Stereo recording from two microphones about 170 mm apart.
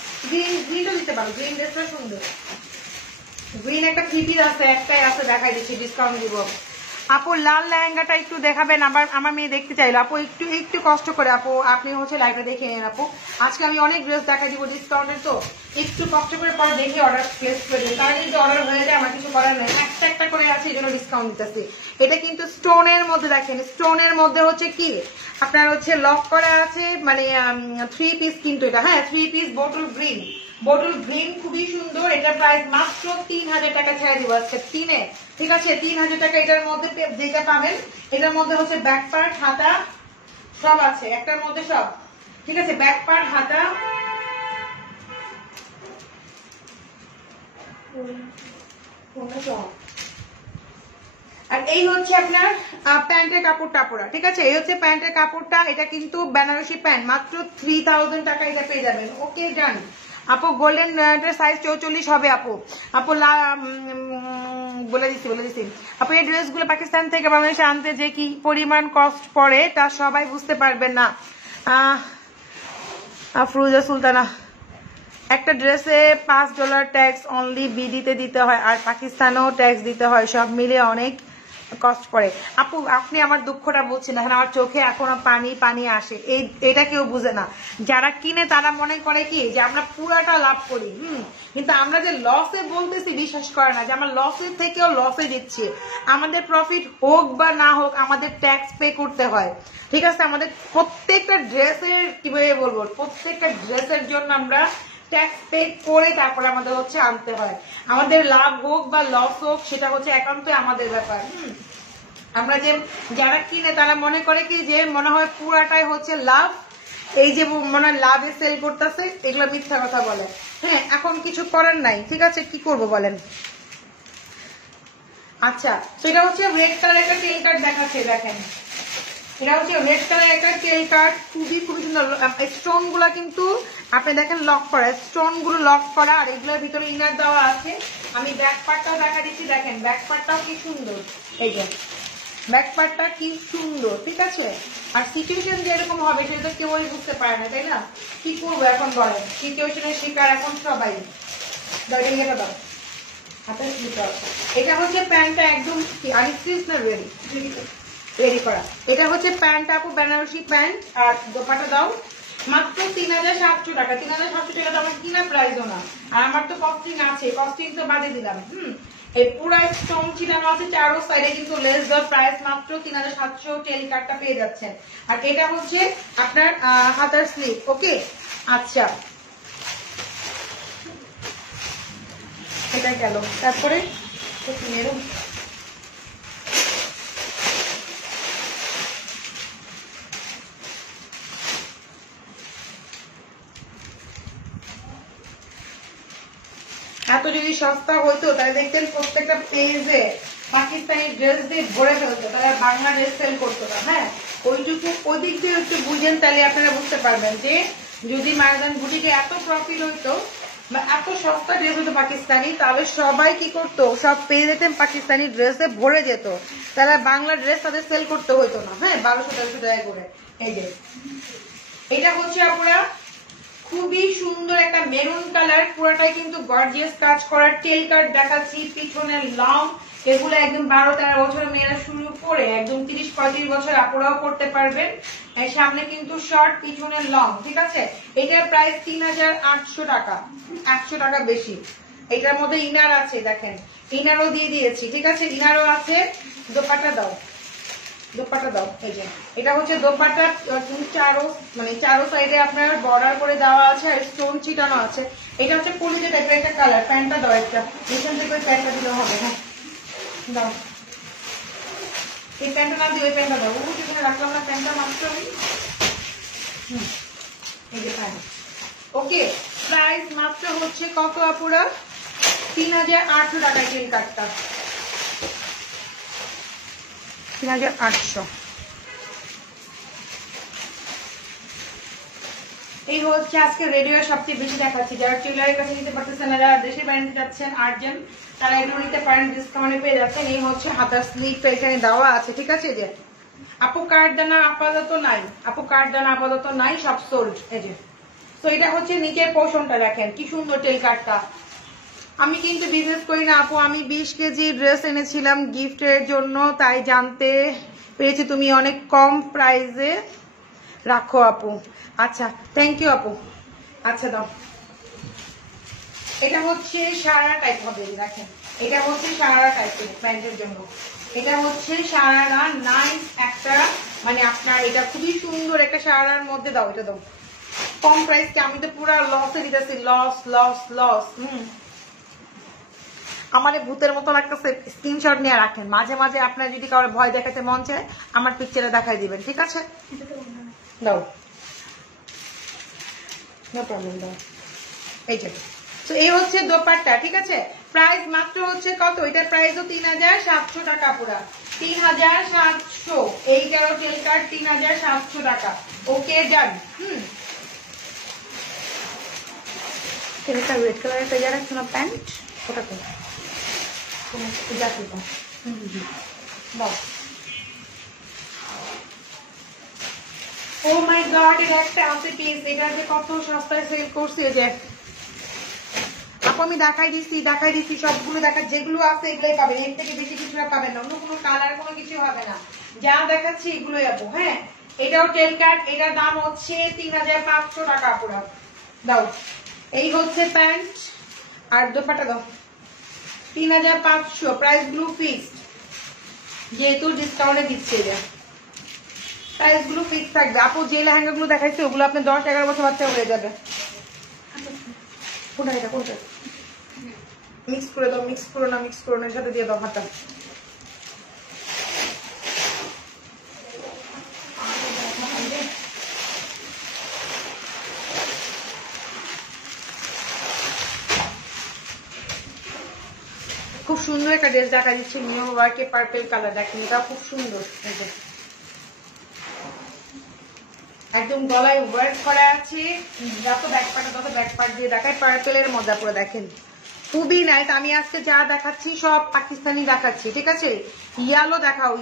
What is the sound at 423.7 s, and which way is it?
A woman's voice, 25° left (ahead or behind).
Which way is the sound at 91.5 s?
25° left (ahead or behind).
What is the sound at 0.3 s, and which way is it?
Speech, 20° left (ahead or behind).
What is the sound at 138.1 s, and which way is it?
A woman's voice, 30° left (ahead or behind).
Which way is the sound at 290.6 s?
30° left (ahead or behind).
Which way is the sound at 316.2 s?
25° left (ahead or behind).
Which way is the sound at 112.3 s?
25° left (ahead or behind).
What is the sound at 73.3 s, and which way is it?
Speech, 15° left (ahead or behind).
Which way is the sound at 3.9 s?
25° left (ahead or behind).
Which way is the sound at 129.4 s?
25° left (ahead or behind).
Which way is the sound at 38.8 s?
25° left (ahead or behind).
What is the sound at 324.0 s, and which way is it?
A woman's voice, 25° left (ahead or behind).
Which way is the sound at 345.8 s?
20° left (ahead or behind).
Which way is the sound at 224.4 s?
30° left (ahead or behind).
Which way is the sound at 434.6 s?
25° left (ahead or behind).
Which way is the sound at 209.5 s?
30° left (ahead or behind).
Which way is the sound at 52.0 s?
30° left (ahead or behind).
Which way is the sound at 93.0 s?
25° left (ahead or behind).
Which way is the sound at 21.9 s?
20° left (ahead or behind).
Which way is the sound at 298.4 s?
30° left (ahead or behind).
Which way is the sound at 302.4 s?
30° left (ahead or behind).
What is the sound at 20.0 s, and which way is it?
Speech, 25° left (ahead or behind).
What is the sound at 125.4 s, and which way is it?
A woman's voice, 20° left (ahead or behind).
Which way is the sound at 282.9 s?
30° left (ahead or behind).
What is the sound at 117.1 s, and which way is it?
A woman's voice, 20° left (ahead or behind).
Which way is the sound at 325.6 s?
25° left (ahead or behind).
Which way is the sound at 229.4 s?
30° left (ahead or behind).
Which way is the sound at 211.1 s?
30° left (ahead or behind).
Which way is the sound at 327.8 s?
25° left (ahead or behind).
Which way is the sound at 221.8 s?
30° left (ahead or behind).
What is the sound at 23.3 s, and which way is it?
A woman's voice, 20° left (ahead or behind).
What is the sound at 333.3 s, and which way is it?
A woman's voice, 20° left (ahead or behind).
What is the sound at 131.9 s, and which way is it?
A woman's voice, 25° left (ahead or behind).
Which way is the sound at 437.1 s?
20° left (ahead or behind).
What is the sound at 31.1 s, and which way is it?
A woman's voice, 25° left (ahead or behind).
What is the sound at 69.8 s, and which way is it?
Speech, 15° left (ahead or behind).